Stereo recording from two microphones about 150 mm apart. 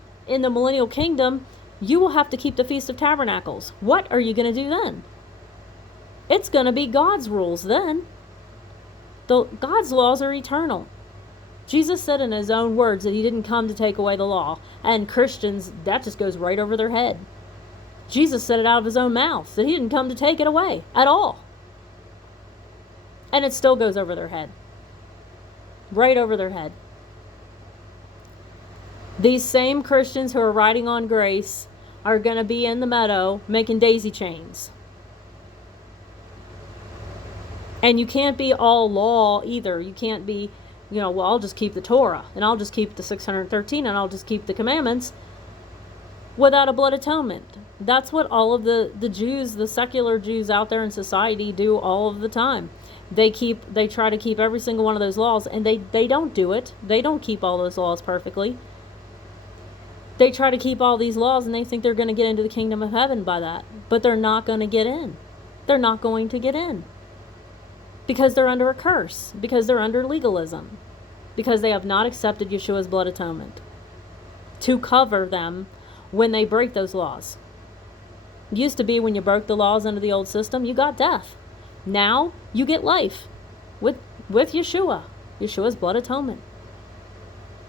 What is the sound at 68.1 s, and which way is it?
Speech, 35° left (ahead or behind).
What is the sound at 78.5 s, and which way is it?
Speech, 35° left (ahead or behind).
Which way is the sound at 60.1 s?
30° left (ahead or behind).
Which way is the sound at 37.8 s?
35° left (ahead or behind).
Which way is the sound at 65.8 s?
35° left (ahead or behind).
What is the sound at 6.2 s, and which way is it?
Speech, 35° left (ahead or behind).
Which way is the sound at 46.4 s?
35° left (ahead or behind).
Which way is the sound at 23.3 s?
30° left (ahead or behind).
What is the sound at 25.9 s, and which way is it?
A woman's voice, 35° left (ahead or behind).